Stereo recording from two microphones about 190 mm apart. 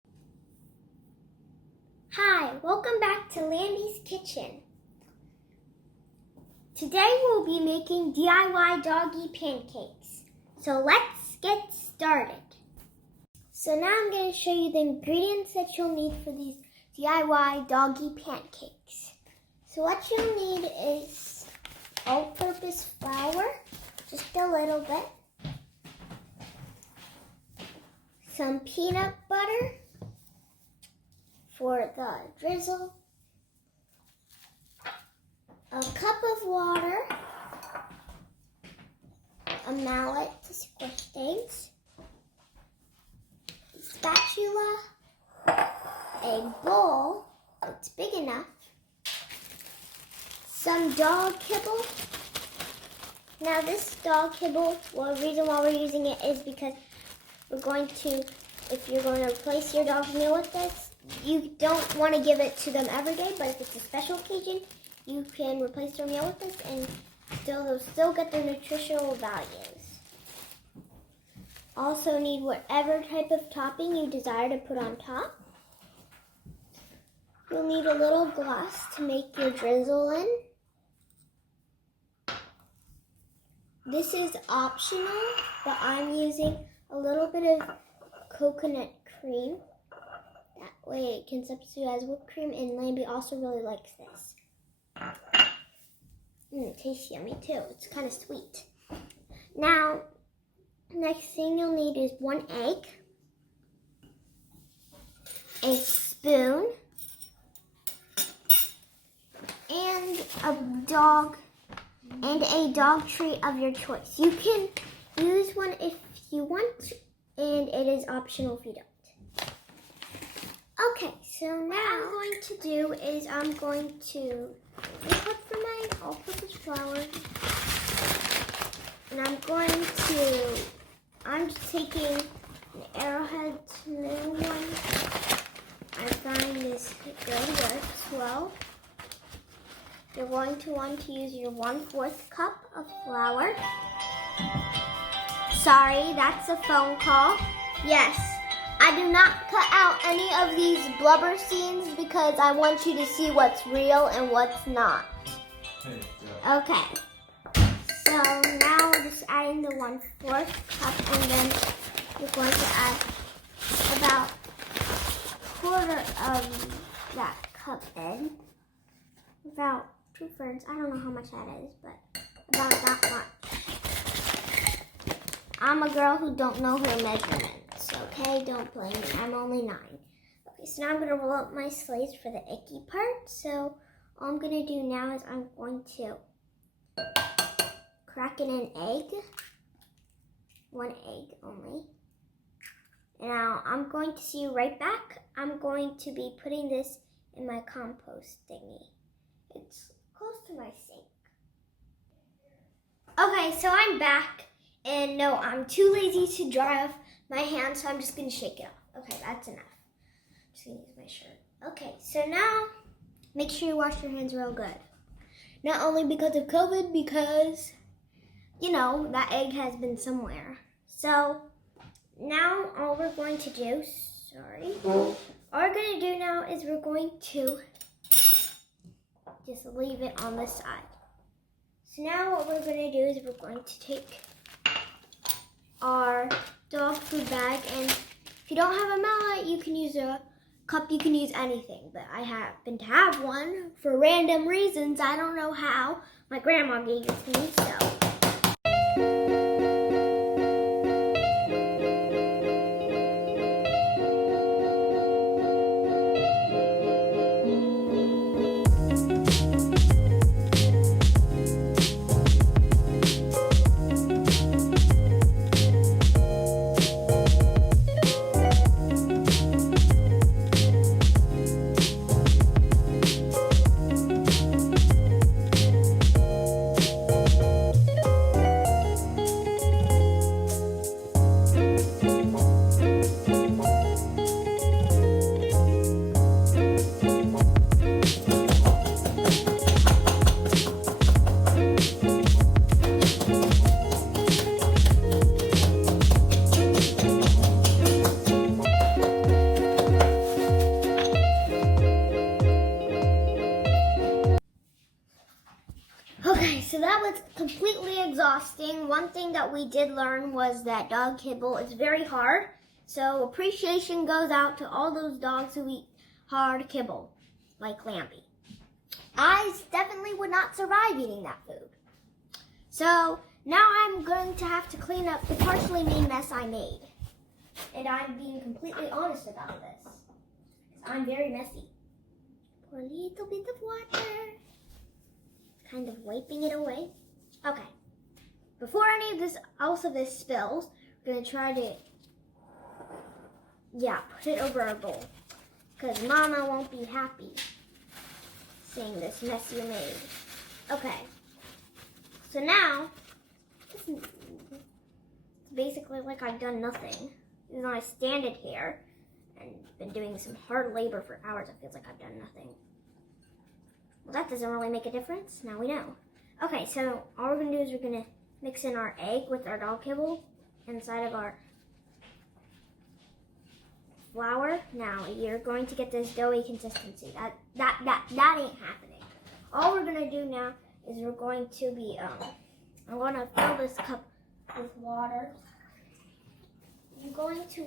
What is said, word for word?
Hi, welcome back to Lambie's Kitchen. Today we'll be making D I Y doggy pancakes. So let's get started. So now I'm going to show you the ingredients that you'll need for these D I Y doggy pancakes. So what you'll need is all-purpose flour, just a little bit, some peanut butter for the drizzle, a cup of water, a mallet to squish things, a spatula, a bowl that's big enough, some dog kibble. Now this dog kibble, well, the reason why we're using it is because we're going to, if you're going to replace your dog's meal with this, you don't want to give it to them every day, but if it's a special occasion, you can replace their meal with this and still they'll still get their nutritional values. Also need whatever type of topping you desire to put on top. You'll need a little glass to make your drizzle in. This is optional, but I'm using a little bit of coconut cream. That way it can substitute as whipped cream, and Lambie also really likes this. Mm, it tastes yummy too. It's kind of sweet. Now, next thing you'll need is one egg, a spoon, and a dog, and a dog treat of your choice. You can use one if you want, and it is optional if you don't. Okay, so now what I'm going to do is I'm going to look for my all-purpose flour, and I'm going to, I'm just taking an Arrowhead new one. I find this good, works well. You're going to want to use your one-fourth cup of flour. Sorry, that's a phone call. Yes. I do not cut out any of these blubber scenes because I want you to see what's real and what's not. Okay. So now we're just adding the one-fourth cup, and then we're going to add about a quarter of that cup in. About two-thirds. I don't know how much that is, but about that much. I'm a girl who don't know her measurements. Okay, don't blame me. I'm only nine. Okay, so now I'm going to roll up my slates for the icky part. So all I'm going to do now is I'm going to crack in an egg. One egg only. Now I'm going to see you right back. I'm going to be putting this in my compost thingy. It's close to my sink. Okay, so I'm back, and no, I'm too lazy to dry off my hands, so I'm just gonna shake it off. Okay, that's enough. I'm just gonna use my shirt. Okay, so now, make sure you wash your hands real good. Not only because of COVID, because, you know, that egg has been somewhere. So, now all we're going to do, sorry, all we're gonna do now is we're going to just leave it on the side. So now what we're going to do is we're going to take our dog food bag, and if you don't have a mallet, you can use a cup, you can use anything, but I happen to have one for random reasons. I don't know how. My grandma gave it to me, so. Okay, so that was completely exhausting. One thing that we did learn was that dog kibble is very hard. So appreciation goes out to all those dogs who eat hard kibble, like Lambie. I definitely would not survive eating that food. So now I'm going to have to clean up the partially made mess I made. And I'm being completely honest about this, because I'm very messy. Pour a little bit of water. Kind of wiping it away. Okay. Before any of this, else of this spills, we're gonna try to, yeah, put it over our bowl, because Mama won't be happy seeing this mess you made. Okay. So now, it's basically like I've done nothing. Even though I stand it here and been doing some hard labor for hours, it feels like I've done nothing. Well, that doesn't really make a difference. Now we know. Okay, so all we're going to do is we're going to mix in our egg with our dog kibble inside of our flour. Now, you're going to get this doughy consistency. That that that, that ain't happening. All we're going to do now is we're going to be, um, I'm going to fill this cup with water. I'm going to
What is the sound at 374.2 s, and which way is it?
A woman's voice, 5° left (ahead or behind).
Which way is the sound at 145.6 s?
10° left (ahead or behind).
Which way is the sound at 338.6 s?
15° left (ahead or behind).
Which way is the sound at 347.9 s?
Centre (ahead or behind).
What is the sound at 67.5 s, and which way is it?
A child's voice, 5° left (ahead or behind).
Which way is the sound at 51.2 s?
Centre (ahead or behind).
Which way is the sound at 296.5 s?
Centre (ahead or behind).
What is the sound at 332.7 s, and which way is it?
A woman's voice, 5° left (ahead or behind).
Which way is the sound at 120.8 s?
10° left (ahead or behind).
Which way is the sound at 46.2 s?
15° left (ahead or behind).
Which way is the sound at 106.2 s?
5° left (ahead or behind).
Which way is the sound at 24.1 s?
15° left (ahead or behind).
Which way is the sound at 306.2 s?
5° left (ahead or behind).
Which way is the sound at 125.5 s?
5° left (ahead or behind).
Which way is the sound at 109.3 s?
50° left (ahead or behind).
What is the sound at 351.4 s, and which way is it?
Wood, centre (ahead or behind).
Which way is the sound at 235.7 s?
10° right (ahead or behind).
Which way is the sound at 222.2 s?
10° right (ahead or behind).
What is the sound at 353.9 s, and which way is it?
Bird, 5° right (ahead or behind).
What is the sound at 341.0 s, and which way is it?
Speech, 15° left (ahead or behind).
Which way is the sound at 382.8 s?
Centre (ahead or behind).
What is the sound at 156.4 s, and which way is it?
Speech, 25° left (ahead or behind).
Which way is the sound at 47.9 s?
15° left (ahead or behind).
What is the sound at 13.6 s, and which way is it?
A child's voice, 10° left (ahead or behind).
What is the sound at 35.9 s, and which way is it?
A child's voice, 25° left (ahead or behind).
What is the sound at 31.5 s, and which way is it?
A child's voice, 10° left (ahead or behind).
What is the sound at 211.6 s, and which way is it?
A woman's voice, centre (ahead or behind).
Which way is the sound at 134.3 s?
Centre (ahead or behind).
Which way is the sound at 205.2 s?
Centre (ahead or behind).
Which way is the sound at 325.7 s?
Centre (ahead or behind).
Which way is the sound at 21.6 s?
Centre (ahead or behind).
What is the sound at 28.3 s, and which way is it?
A child's voice, 10° left (ahead or behind).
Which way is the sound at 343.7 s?
5° left (ahead or behind).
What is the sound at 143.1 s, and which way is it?
Speech, 15° left (ahead or behind).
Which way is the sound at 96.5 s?
40° left (ahead or behind).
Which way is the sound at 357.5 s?
10° left (ahead or behind).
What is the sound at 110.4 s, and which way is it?
A child's voice, 10° left (ahead or behind).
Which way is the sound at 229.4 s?
10° left (ahead or behind).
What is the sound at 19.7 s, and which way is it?
A child's voice, 15° left (ahead or behind).